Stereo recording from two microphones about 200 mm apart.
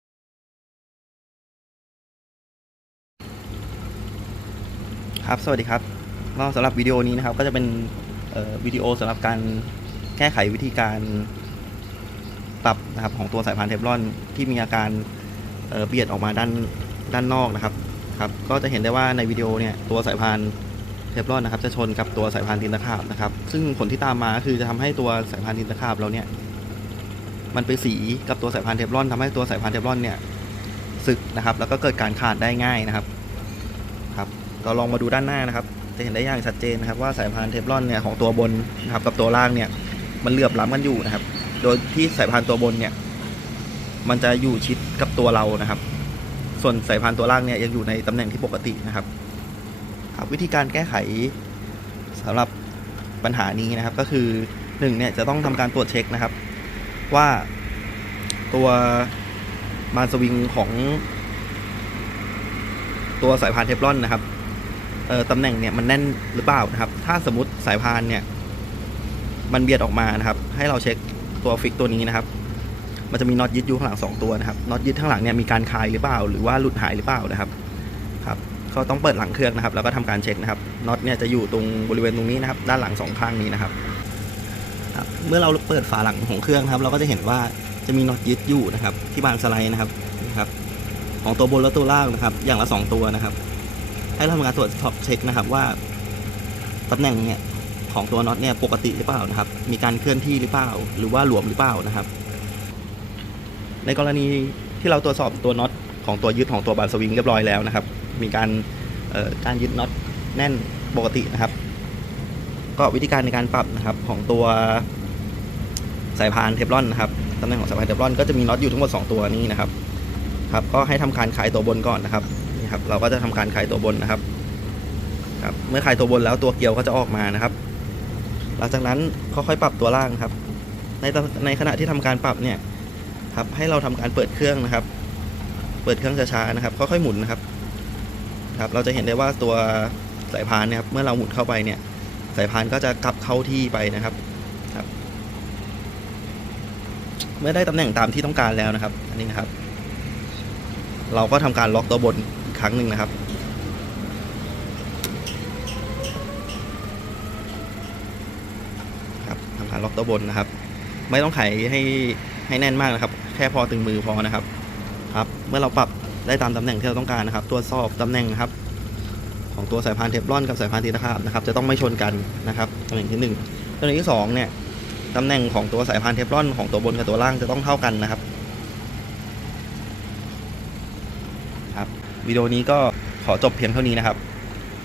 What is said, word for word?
ครับสวัสดีครับก็สำหรับวิดีโอนี้นะครับก็จะเป็นวิดีโอสำหรับการแก้ไขวิธีการปรับนะครับของตัวสายพานเทฟลอนที่มีอาการเบียดออกมาด้านด้านนอกนะครับครับก็จะเห็นได้ว่าในวิดีโอเนี่ยตัวสายพานเทฟลอนนะครับจะชนกับตัวสายพานตีนตะขาบนะครับซึ่งผลที่ตามมาคือจะทำให้ตัวสายพานตีนตะขาบเราเนี่ยมันไปสีกับตัวสายพานเทฟลอนทำให้ตัวสายพานเทฟลอนเนี่ยสึกนะครับแล้วก็เกิดการขาดได้ง่ายนะครับครับเราลองมาดูด้านหน้านะครับจะเห็นได้อย่างชัดเจนนะครับว่าสายพานเทฟลอนเนี่ยของตัวบนนะครับกับตัวล่างเนี่ยมันเหลื่อมล้ำกันอยู่นะครับโดยที่สายพานตัวบนเนี่ยมันจะอยู่ชิดกับตัวเรานะครับส่วนสายพานตัวล่างเนี่ยยังอยู่ในตำแหน่งที่ปกตินะครับครับวิธีการแก้ไขสำหรับปัญหานี้นะครับก็คือหนึ่งเนี่ยจะต้องทำการตรวจเช็คนะครับว่าตัวบานสวิงของตัวสายพานเทฟลอนนะครับเอ่อตำแหน่งเนี่ยมันแน่นหรือเปล่านะครับถ้าสมมติสายพานเนี่ยมันเบียดออกมานะครับให้เราเช็คตัวฟิกตัวนี้นะครับมันจะมีน็อตยึดอยู่ข้างหลังสองตัวนะครับน็อตยึดข้างหลังเนี่ยมีการคายหรือเปล่าหรือว่าหลุดหายหรือเปล่านะครับครับก็ต้องเปิดหลังเครื่องนะครับแล้วก็ทำการเช็คนะครับน็อตเนี่ยจะอยู่ตรงบริเวณตรงนี้นะครับด้านหลังสองข้างนี้นะครับเมื่อเราเปิดฝาหลังของเครื่องครับเราก็จะเห็นว่าจะมีน็อตยึดอยู่นะครับที่บานสไลด์นะครับนะครับของตัวบนและตัวล่างนะครับอย่างละสองตัวนะครับให้เราทำการตรวจสอบเช็คนะครับว่าตำแหน่งเนี่ยของตัวน็อตเนี่ยปกติหรือเปล่านะครับมีการเคลื่อนที่หรือเปล่าหรือว่าหลวมหรือเปล่านะครับในกรณีที่เราตรวจสอบตัวน็อตของตัวยึดของตัวบานสวิงเรียบร้อยแล้วนะครับมีการเอ่อการยึดน็อตแน่นปกตินะครับก็วิธีการในการปรับนะครับของตัวสายพานเทฟลอนนะครับตำแหน่งของสายพานเทฟลอนก็จะมีน็อตอยู่ทั้งหมดสองตัวนี้นะครับครับก็ให้ทำการคลายตัวบนก่อนนะครับนี่ครับเราก็จะทำการคลายตัวบนนะครับครับเมื่อคลายตัวบนแล้วตัวเกลียวก็จะออกมานะครับหลังจากนั้นค่อยๆปรับตัวล่างครับในในขณะที่ทำการปรับเนี่ยครับให้เราทำการเปิดเครื่องนะครับเปิดเครื่องช้าๆนะครับค่อยๆหมุนนะครับครับเราจะเห็นได้ว่าตัวสายพานเนี่ยครับเมื่อเราหมุนเข้าไปเนี่ยสายพานก็จะกลับเข้าที่ไปนะครับครับเมื่อได้ตำแหน่งตามที่ต้องการแล้วนะครับอันนี้นะครับเราก็ทำการล็อกตัวบนอีกครั้งหนึ่งนะครับครับทำการล็อกตัวบนนะครับไม่ต้องไขให้ให้แน่นมากนะครับแค่พอตึงมือพอนะครับครับเมื่อเราปรับได้ตามตำแหน่งที่เราต้องการนะครับตรวจสอบตำแหน่งนะครับของตัวสายพานเทฟลอนกับสายพานตีนตะขาบนะครับจะต้องไม่ชนกันนะครับตำแหน่งที่หนึ่งตำแหน่งที่สองเนี่ยตำแหน่งของตัวสายพานเทฟลอนของตัวบนกับตัวล่างจะต้องเท่ากันนะครับครับวิดีโอนี้ก็ขอจบเพียงเท่านี้นะครับ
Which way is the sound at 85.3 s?
20° right (ahead or behind).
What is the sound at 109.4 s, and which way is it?
Speech, 20° left (ahead or behind).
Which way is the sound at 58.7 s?
Centre (ahead or behind).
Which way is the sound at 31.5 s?
15° left (ahead or behind).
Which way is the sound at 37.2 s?
25° left (ahead or behind).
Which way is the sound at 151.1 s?
5° left (ahead or behind).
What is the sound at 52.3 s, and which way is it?
Speech, 10° left (ahead or behind).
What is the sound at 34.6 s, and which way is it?
A man's voice, 15° left (ahead or behind).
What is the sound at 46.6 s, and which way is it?
Speech, 5° left (ahead or behind).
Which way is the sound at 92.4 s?
20° right (ahead or behind).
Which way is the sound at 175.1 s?
5° left (ahead or behind).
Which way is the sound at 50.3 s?
15° left (ahead or behind).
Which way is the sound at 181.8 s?
5° left (ahead or behind).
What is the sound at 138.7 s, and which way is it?
A man's voice, centre (ahead or behind).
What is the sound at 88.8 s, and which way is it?
Speech, 15° right (ahead or behind).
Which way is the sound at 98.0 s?
20° right (ahead or behind).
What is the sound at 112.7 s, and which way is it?
Speech, 10° left (ahead or behind).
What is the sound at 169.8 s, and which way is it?
A man's voice, 20° left (ahead or behind).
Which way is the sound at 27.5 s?
20° left (ahead or behind).